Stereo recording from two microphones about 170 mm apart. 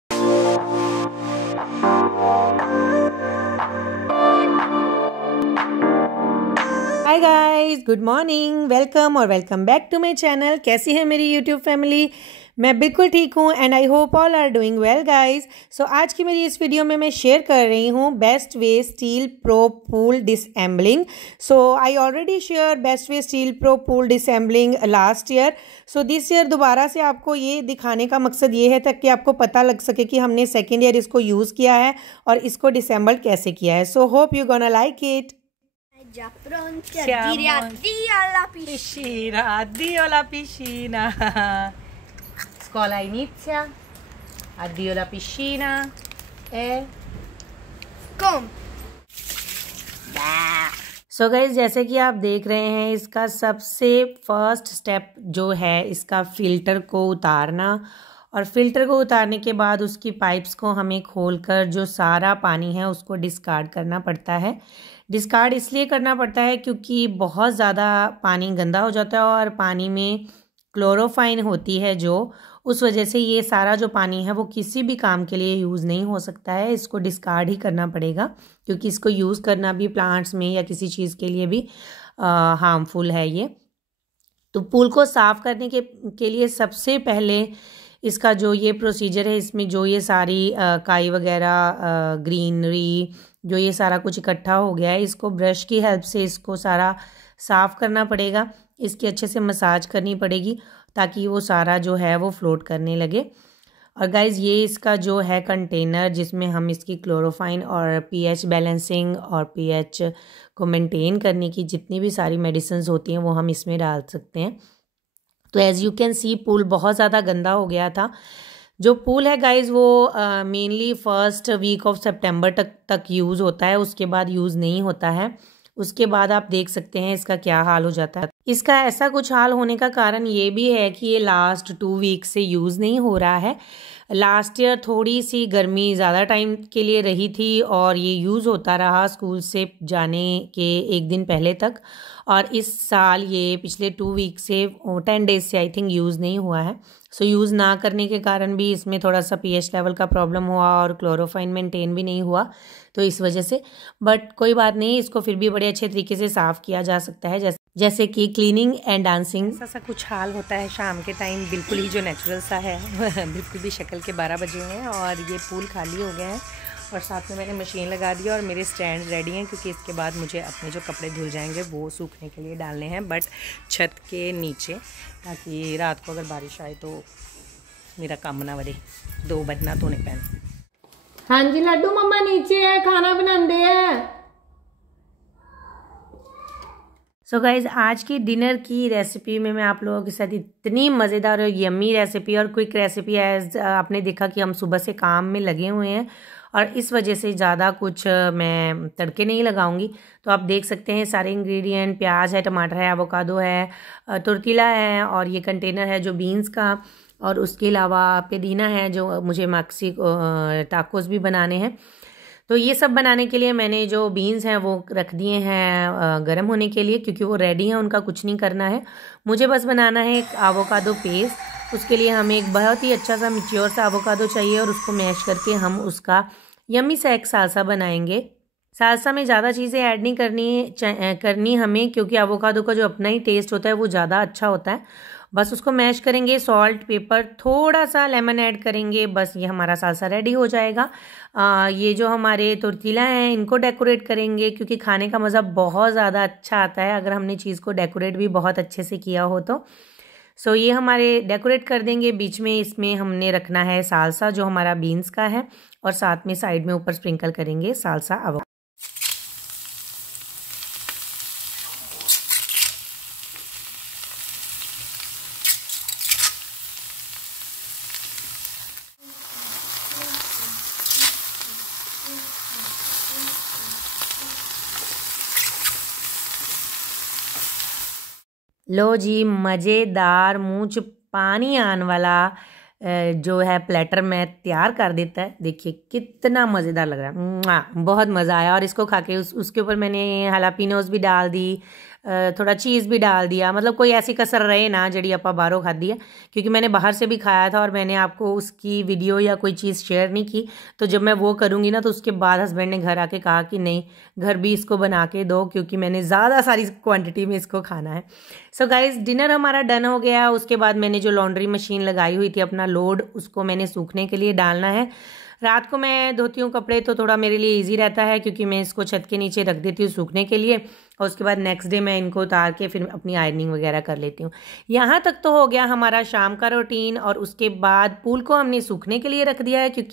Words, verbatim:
Hi guys, good morning, welcome और welcome back to my channel. कैसी है मेरी यूट्यूब फैमिली? मैं बिल्कुल ठीक हूँ and I hope all are doing well guys. सो आज की मेरी इस वीडियो में मैं शेयर कर रही हूँ best way steel pro pool डिसम्बलिंग। So I already share best way steel pro pool डिसम्बलिंग last year. So this year दोबारा से आपको ये दिखाने का मकसद ये है ताकि आपको पता लग सके कि हमने सेकेंड ईयर इसको यूज़ किया है और इसको डिसम्बल कैसे किया है। So hope you gonna like it. Già pronta, dire addio alla piscina. Addio alla piscina. Scuola inizia. Addio alla piscina. E come? So so guys, जैसे कि आप देख रहे हैं, इसका सबसे फर्स्ट स्टेप जो है इसका फ़िल्टर को उतारना, और फिल्टर को उतारने के बाद उसकी पाइप्स को हमें खोलकर जो सारा पानी है उसको डिस्कार्ड करना पड़ता है। डिस्कार्ड इसलिए करना पड़ता है क्योंकि बहुत ज़्यादा पानी गंदा हो जाता है और पानी में क्लोरोफाइन होती है, जो उस वजह से ये सारा जो पानी है वो किसी भी काम के लिए यूज़ नहीं हो सकता है। इसको डिस्कार्ड ही करना पड़ेगा क्योंकि इसको यूज़ करना भी प्लांट्स में या किसी चीज़ के लिए भी हार्मफुल है ये। तो पूल को साफ़ करने के के लिए सबसे पहले इसका जो ये प्रोसीजर है, इसमें जो ये सारी आ, काई वगैरह, ग्रीनरी, जो ये सारा कुछ इकट्ठा हो गया है, इसको ब्रश की हेल्प से इसको सारा साफ़ करना पड़ेगा। इसकी अच्छे से मसाज करनी पड़ेगी ताकि वो सारा जो है वो फ्लोट करने लगे। और गाइज़, ये इसका जो है कंटेनर जिसमें हम इसकी क्लोरोफाइन और पीएच बैलेंसिंग और पीएच को मेंटेन करने की जितनी भी सारी मेडिसिन्स होती हैं वो हम इसमें डाल सकते हैं। तो as you can see, pool बहुत ज़्यादा गंदा हो गया था। जो पूल है गाइज़ वो मेनली फर्स्ट वीक ऑफ सितंबर तक तक यूज़ होता है, उसके बाद यूज़ नहीं होता है। उसके बाद आप देख सकते हैं इसका क्या हाल हो जाता है। इसका ऐसा कुछ हाल होने का कारण ये भी है कि ये लास्ट टू वीक से यूज़ नहीं हो रहा है। लास्ट ईयर थोड़ी सी गर्मी ज़्यादा टाइम के लिए रही थी और ये यूज़ होता रहा स्कूल से जाने के एक दिन पहले तक, और इस साल ये पिछले टू वीक से टेन डेज से आई थिंक यूज़ नहीं हुआ है। सो यूज़ ना करने के कारण भी इसमें थोड़ा सा पीएच लेवल का प्रॉब्लम हुआ और क्लोरोफाइन मेंटेन भी नहीं हुआ, तो इस वजह से। बट कोई बात नहीं, इसको फिर भी बड़े अच्छे तरीके से साफ़ किया जा सकता है, जैसे जैसे कि क्लीनिंग एंड डांसिंग। ऐसा सा कुछ हाल होता है शाम के टाइम, बिल्कुल ही जो नेचुरल सा है। बिल्कुल भी शक्ल के बारह बजे हैं और ये पूल खाली हो गया है और साथ में मैंने मशीन लगा दी और मेरे स्टैंड रेडी हैं क्योंकि इसके बाद मुझे अपने जो कपड़े धुल जाएंगे वो सूखने के लिए डालने हैं, बट छत के नीचे, ताकि रात को अगर बारिश आए तो मेरा काम ना बढ़े। दो बजना तो नहीं पहन। हाँ जी लड्डू, मम्मा नीचे है, खाना बनाते हैं। सो so गाइज आज की डिनर की रेसिपी में मैं आप लोगों के साथ इतनी मज़ेदार और यम्मी रेसिपी और क्विक रेसिपी एज आपने देखा कि हम सुबह से काम में लगे हुए हैं और इस वजह से ज़्यादा कुछ मैं तड़के नहीं लगाऊंगी। तो आप देख सकते हैं सारे इंग्रेडिएंट, प्याज है, टमाटर है, एवोकाडो है, टोर्टिला है और ये कंटेनर है जो बीन्स का, और उसके अलावा पुदीना है जो मुझे मैक्सिको टाकोस भी बनाने हैं। तो ये सब बनाने के लिए मैंने जो बीन्स हैं वो रख दिए हैं गर्म होने के लिए, क्योंकि वो रेडी हैं, उनका कुछ नहीं करना है। मुझे बस बनाना है एक एवोकाडो पेस्ट। उसके लिए हमें एक बहुत ही अच्छा सा मैच्योर सा एवोकाडो चाहिए और उसको मैश करके हम उसका यम्मी सा एक सालसा बनाएंगे। सालसा में ज़्यादा चीज़ें ऐड नहीं करनी करनी हमें, क्योंकि एवोकाडो का जो अपना ही टेस्ट होता है वो ज़्यादा अच्छा होता है। बस उसको मैश करेंगे, सॉल्ट, पेपर, थोड़ा सा लेमन ऐड करेंगे, बस ये हमारा सालसा रेडी हो जाएगा। आ, ये जो हमारे टोर्टिला हैं इनको डेकोरेट करेंगे, क्योंकि खाने का मज़ा बहुत ज़्यादा अच्छा आता है अगर हमने चीज़ को डेकोरेट भी बहुत अच्छे से किया हो तो। सो ये हमारे डेकोरेट कर देंगे। बीच में इसमें हमने रखना है सालसा जो हमारा बीन्स का है, और साथ में साइड में ऊपर स्प्रिंकल करेंगे सालसा एवोकाडो। लो जी, मज़ेदार मुँह च पानी आने वाला जो है प्लेटर मैं तैयार कर देता है। देखिए कितना मज़ेदार लग रहा है, बहुत मज़ा आया। और इसको खा के उस उसके ऊपर मैंने हालापिनोस भी डाल दी, थोड़ा चीज़ भी डाल दिया, मतलब कोई ऐसी कसर रहे ना जड़ी आपा बाहरों खाधी है, क्योंकि मैंने बाहर से भी खाया था और मैंने आपको उसकी वीडियो या कोई चीज़ शेयर नहीं की। तो जब मैं वो करूँगी ना तो उसके बाद हस्बैंड ने घर आके कहा कि नहीं, घर भी इसको बना के दो, क्योंकि मैंने ज़्यादा सारी क्वांटिटी में इसको खाना है। सो गाइज़ डिनर हमारा डन हो गया। उसके बाद मैंने जो लॉन्ड्री मशीन लगाई हुई थी अपना लोड, उसको मैंने सूखने के लिए डालना है। रात को मैं धोती हूँ कपड़े तो थोड़ा मेरे लिए इजी रहता है, क्योंकि मैं इसको छत के नीचे रख देती हूँ सूखने के लिए, और उसके बाद नेक्स्ट डे मैं इनको उतार के फिर अपनी आयरनिंग वगैरह कर लेती हूँ। यहाँ तक तो हो गया हमारा शाम का रूटीन। और उसके बाद पूल को हमने सूखने के लिए रख दिया है, क्योंकि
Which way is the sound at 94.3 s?
25° right (ahead or behind).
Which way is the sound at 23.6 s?
30° right (ahead or behind).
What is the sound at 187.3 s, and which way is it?
Speech, 5° right (ahead or behind).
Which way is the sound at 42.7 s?
Centre (ahead or behind).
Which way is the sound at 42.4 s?
20° left (ahead or behind).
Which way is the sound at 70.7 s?
25° right (ahead or behind).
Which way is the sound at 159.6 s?
5° left (ahead or behind).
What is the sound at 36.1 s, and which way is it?
Speech, 90° left.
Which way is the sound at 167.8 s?
15° right (ahead or behind).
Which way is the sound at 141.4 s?
30° right (ahead or behind).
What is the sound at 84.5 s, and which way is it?
Speech, 25° right (ahead or behind).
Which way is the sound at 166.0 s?
5° right (ahead or behind).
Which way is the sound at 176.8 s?
20° right (ahead or behind).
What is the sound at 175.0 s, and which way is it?
Speech, 5° right (ahead or behind).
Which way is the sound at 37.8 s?
25° left (ahead or behind).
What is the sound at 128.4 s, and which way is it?
Speech, 20° right (ahead or behind).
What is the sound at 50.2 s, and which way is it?
Speech, 20° right (ahead or behind).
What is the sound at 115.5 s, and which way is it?
Speech, 30° right (ahead or behind).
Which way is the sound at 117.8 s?
30° right (ahead or behind).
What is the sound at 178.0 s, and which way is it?
Speech, 5° right (ahead or behind).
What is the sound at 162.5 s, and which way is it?
Speech, 15° right (ahead or behind).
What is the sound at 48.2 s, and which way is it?
Babbling, 20° left (ahead or behind).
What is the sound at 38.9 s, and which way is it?
A woman's voice, 5° right (ahead or behind).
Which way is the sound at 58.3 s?
20° right (ahead or behind).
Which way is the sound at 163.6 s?
Centre (ahead or behind).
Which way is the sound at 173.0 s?
20° left (ahead or behind).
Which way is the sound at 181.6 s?
10° left (ahead or behind).